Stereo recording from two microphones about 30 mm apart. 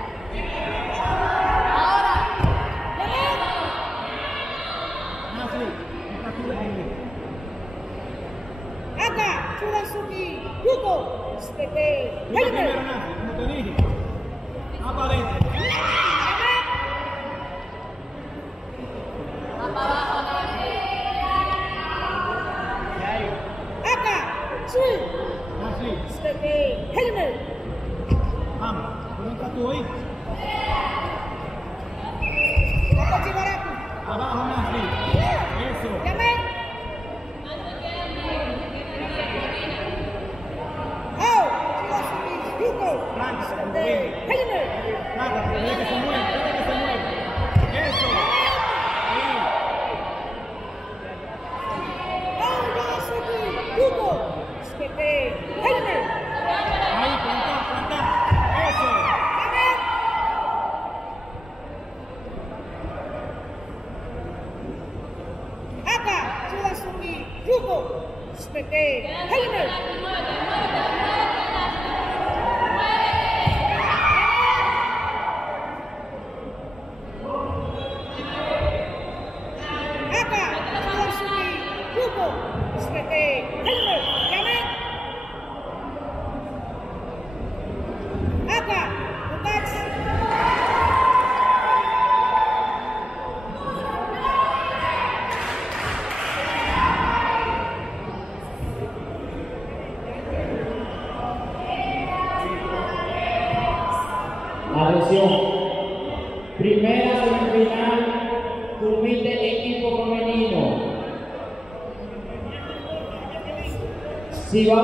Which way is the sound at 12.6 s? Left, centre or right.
Right.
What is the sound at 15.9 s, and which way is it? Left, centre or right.
Music, centre.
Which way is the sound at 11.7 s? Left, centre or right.
Centre.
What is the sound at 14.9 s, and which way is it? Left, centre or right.
Basketball bounce, right.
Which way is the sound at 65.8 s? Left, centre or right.
Centre.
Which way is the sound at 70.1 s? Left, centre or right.
Centre.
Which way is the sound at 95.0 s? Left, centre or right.
Centre.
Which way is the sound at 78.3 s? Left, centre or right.
Centre.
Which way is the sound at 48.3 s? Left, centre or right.
Centre.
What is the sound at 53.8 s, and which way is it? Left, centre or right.
Basketball bounce, centre.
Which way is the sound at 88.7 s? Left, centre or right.
Centre.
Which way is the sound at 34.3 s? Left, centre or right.
Right.